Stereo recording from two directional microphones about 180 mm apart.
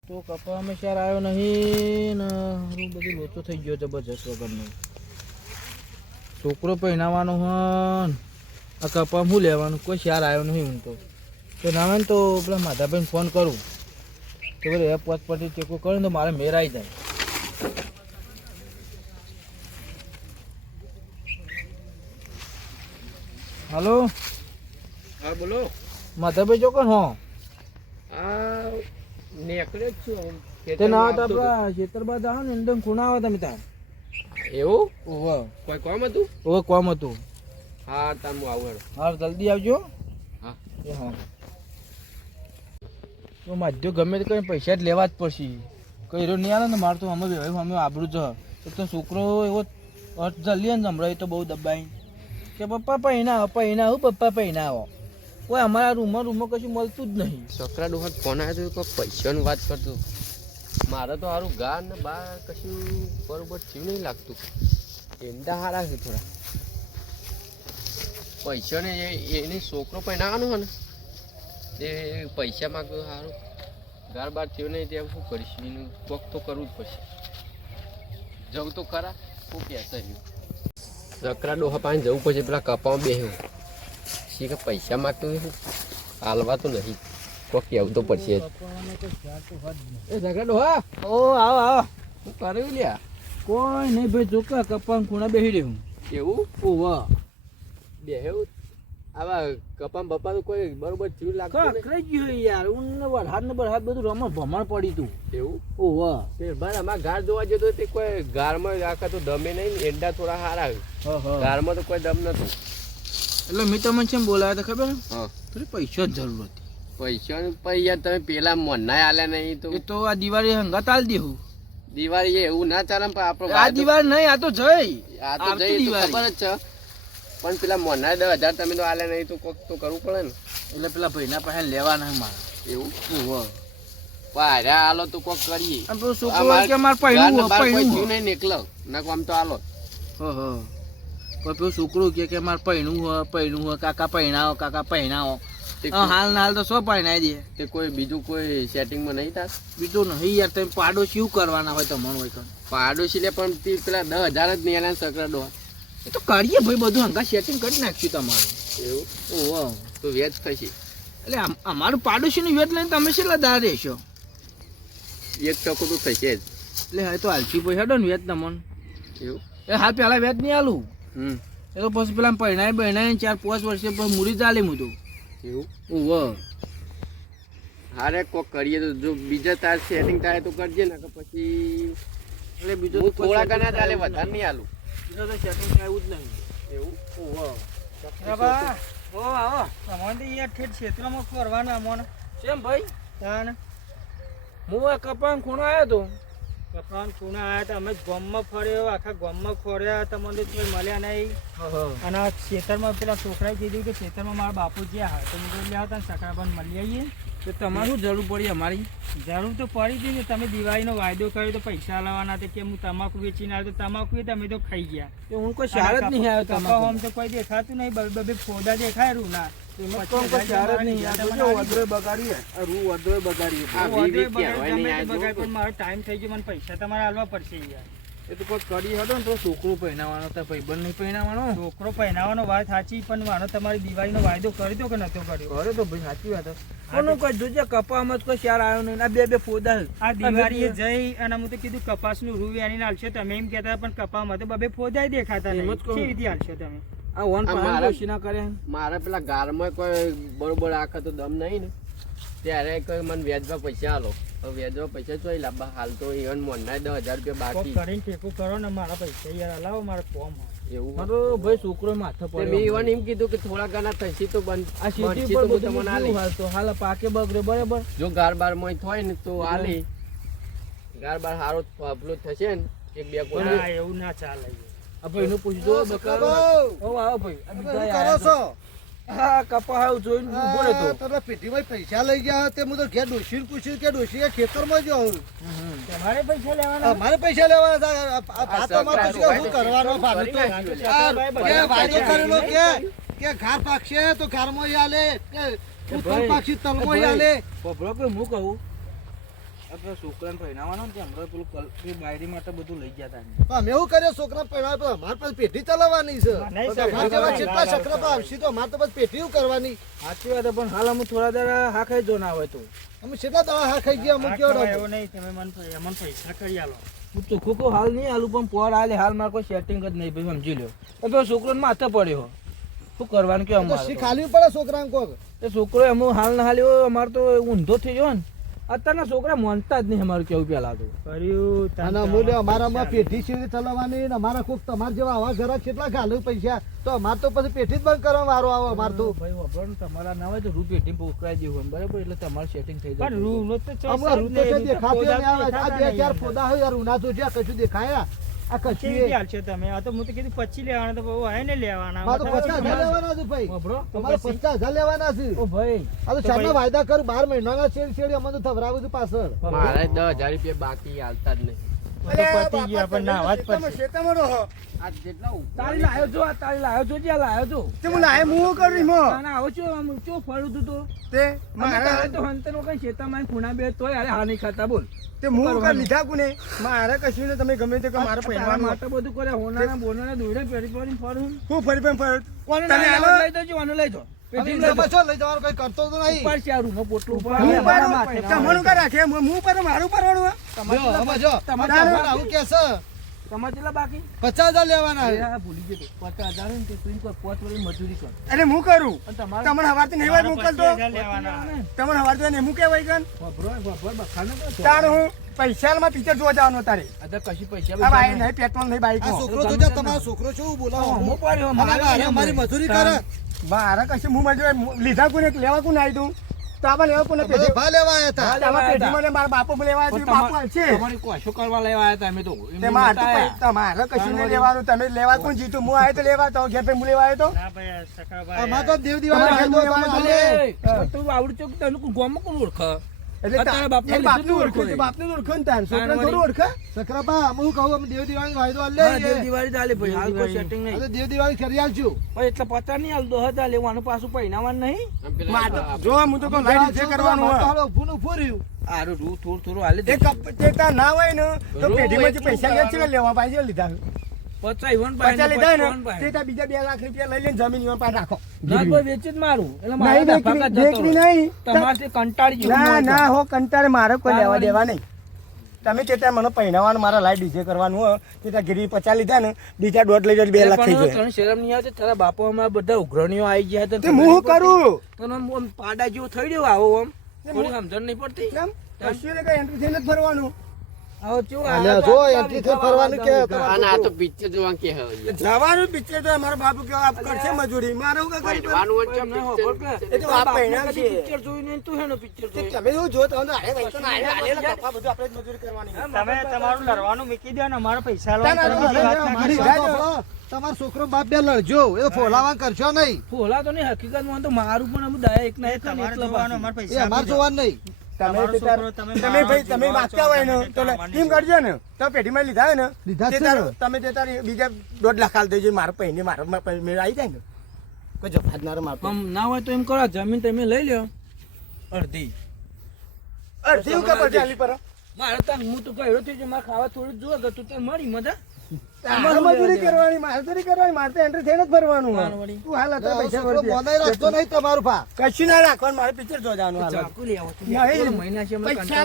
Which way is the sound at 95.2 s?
5° left (ahead or behind).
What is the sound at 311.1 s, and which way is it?
Speech, 10° right (ahead or behind).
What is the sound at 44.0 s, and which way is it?
Speech, centre (ahead or behind).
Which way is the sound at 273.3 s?
50° right (ahead or behind).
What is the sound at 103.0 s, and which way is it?
Speech, 35° right (ahead or behind).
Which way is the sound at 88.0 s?
20° right (ahead or behind).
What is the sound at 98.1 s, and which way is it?
Speech, 5° right (ahead or behind).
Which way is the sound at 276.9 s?
25° right (ahead or behind).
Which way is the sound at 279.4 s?
20° right (ahead or behind).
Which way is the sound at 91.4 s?
10° left (ahead or behind).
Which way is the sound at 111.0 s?
25° right (ahead or behind).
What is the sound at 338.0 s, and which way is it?
Speech, 20° right (ahead or behind).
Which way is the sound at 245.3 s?
35° right (ahead or behind).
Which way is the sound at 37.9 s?
75° right (ahead or behind).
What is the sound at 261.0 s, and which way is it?
Speech, 15° right (ahead or behind).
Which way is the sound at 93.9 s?
10° left (ahead or behind).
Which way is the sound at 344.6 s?
35° right (ahead or behind).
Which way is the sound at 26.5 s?
25° right (ahead or behind).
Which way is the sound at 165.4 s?
10° left (ahead or behind).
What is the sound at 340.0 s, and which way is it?
Speech, 50° right (ahead or behind).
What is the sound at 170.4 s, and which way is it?
Speech, 30° right (ahead or behind).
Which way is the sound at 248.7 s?
Centre (ahead or behind).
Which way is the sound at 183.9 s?
Centre (ahead or behind).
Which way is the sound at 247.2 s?
35° right (ahead or behind).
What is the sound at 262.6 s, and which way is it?
Speech, 20° left (ahead or behind).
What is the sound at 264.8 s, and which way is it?
Speech, 15° right (ahead or behind).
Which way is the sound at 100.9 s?
15° right (ahead or behind).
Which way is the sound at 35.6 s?
75° right (ahead or behind).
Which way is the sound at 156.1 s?
Centre (ahead or behind).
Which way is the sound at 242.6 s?
65° right (ahead or behind).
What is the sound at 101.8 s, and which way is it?
Speech, 90° right.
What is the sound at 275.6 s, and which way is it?
Speech, 85° right.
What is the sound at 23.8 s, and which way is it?
Speech, 10° right (ahead or behind).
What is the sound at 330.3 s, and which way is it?
Speech, 30° right (ahead or behind).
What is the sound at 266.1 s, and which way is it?
Speech, 30° right (ahead or behind).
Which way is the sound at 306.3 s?
30° right (ahead or behind).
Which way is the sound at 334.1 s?
20° right (ahead or behind).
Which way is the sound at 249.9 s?
15° right (ahead or behind).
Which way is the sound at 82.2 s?
25° right (ahead or behind).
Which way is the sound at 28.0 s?
60° right (ahead or behind).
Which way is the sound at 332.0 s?
5° right (ahead or behind).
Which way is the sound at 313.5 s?
40° right (ahead or behind).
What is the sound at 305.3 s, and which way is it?
Speech, 10° right (ahead or behind).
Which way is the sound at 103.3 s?
20° right (ahead or behind).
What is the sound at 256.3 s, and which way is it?
Speech, centre (ahead or behind).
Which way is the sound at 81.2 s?
Centre (ahead or behind).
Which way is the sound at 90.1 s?
25° right (ahead or behind).